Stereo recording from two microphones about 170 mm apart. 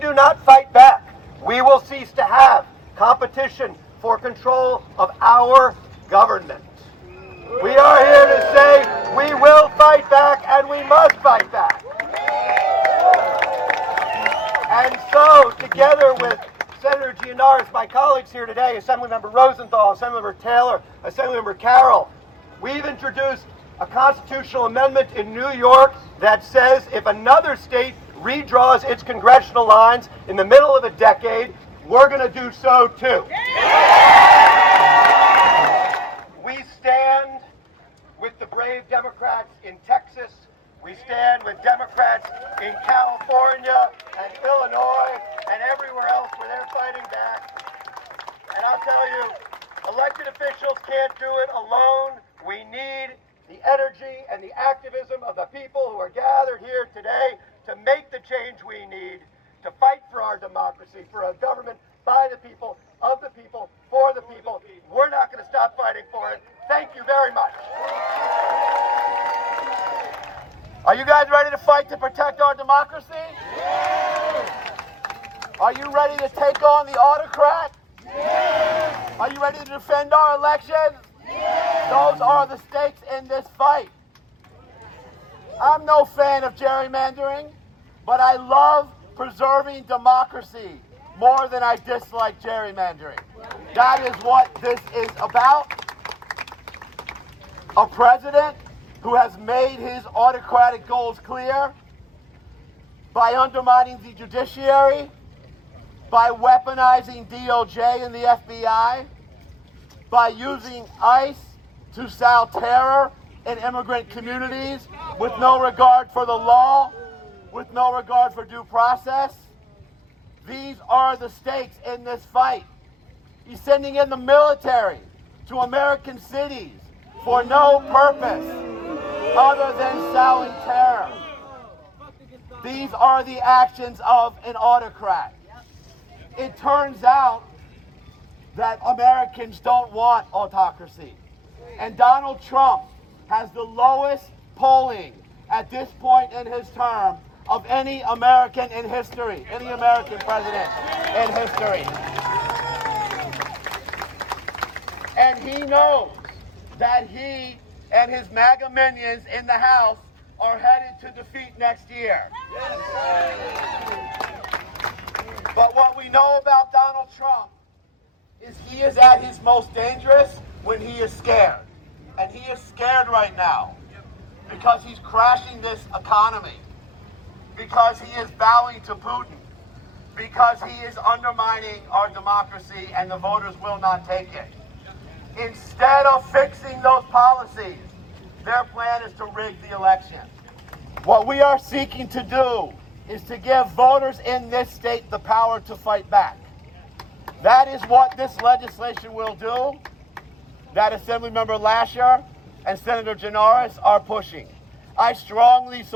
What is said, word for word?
do not fight back, we will cease to have competition for control of our government. We are here to say we will fight back and we must fight back. And so, together with Senator Gianaris, my colleagues here today, Assemblymember Rosenthal, Assemblymember Taylor, Assemblymember Carroll, we've introduced a constitutional amendment in New York that says if another state redraws its congressional lines in the middle of a decade, we're going to do so too. We stand with the brave Democrats in Texas. We stand with Democrats in California and Illinois and everywhere else where they're fighting back. And I'll tell you, elected officials can't do it alone. We need the energy and the activism of the people who are gathered here today to make the change we need to fight for our democracy, for a government by the people, of the people, for the people. We're not going to stop fighting for it. Thank you very much. Are you guys ready to fight to protect our democracy? Yeah. Are you ready to take on the autocrat? Yeah. Are you ready to defend our elections? Yeah. Those are the stakes in this fight. I'm no fan of gerrymandering, but I love preserving democracy more than I dislike gerrymandering. That is what this is about. A president who has made his autocratic goals clear by undermining the judiciary, by weaponizing D O J and the F B I, by using ICE to sow terror in immigrant communities with no regard for the law, with no regard for due process. These are the stakes in this fight. He's sending in the military to American cities for no purpose other than sowing terror. These are the actions of an autocrat. It turns out that Americans don't want autocracy. And Donald Trump has the lowest polling at this point in his term of any American in history, any American president in history. And he knows that he and his MAGA minions in the House are headed to defeat next year. But what we know about Donald Trump is he is at his most dangerous when he is scared. And he is scared right now because he's crashing this economy, because he is bowing to Putin, because he is undermining our democracy and the voters will not take it. Instead of fixing those policies, their plan is to rig the election. What we are seeking to do is to give voters in this state the power to fight back. That is what this legislation will do, that Assemblymember Lasher and Senator Gianaris are pushing. I strongly support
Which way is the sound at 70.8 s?
Centre (ahead or behind).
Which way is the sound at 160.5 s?
65° left (ahead or behind).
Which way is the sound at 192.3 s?
5° left (ahead or behind).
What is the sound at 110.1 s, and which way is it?
Speech, 5° left (ahead or behind).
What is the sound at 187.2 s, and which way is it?
Speech, 20° right (ahead or behind).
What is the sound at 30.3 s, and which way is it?
A man's voice, 5° left (ahead or behind).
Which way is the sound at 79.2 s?
5° left (ahead or behind).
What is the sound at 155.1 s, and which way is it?
Speech, 65° left (ahead or behind).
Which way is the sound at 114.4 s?
Centre (ahead or behind).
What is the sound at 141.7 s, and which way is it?
Speech, 5° left (ahead or behind).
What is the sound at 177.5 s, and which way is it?
A man's voice, 20° left (ahead or behind).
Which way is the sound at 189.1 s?
15° right (ahead or behind).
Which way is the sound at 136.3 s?
5° left (ahead or behind).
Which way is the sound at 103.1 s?
5° left (ahead or behind).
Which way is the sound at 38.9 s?
55° left (ahead or behind).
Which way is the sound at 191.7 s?
15° left (ahead or behind).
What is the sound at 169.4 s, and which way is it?
A man's voice, 50° left (ahead or behind).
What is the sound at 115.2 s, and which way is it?
Speech, 5° left (ahead or behind).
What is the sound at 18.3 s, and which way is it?
A man's voice, 5° left (ahead or behind).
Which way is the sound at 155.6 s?
55° left (ahead or behind).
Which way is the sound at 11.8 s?
60° left (ahead or behind).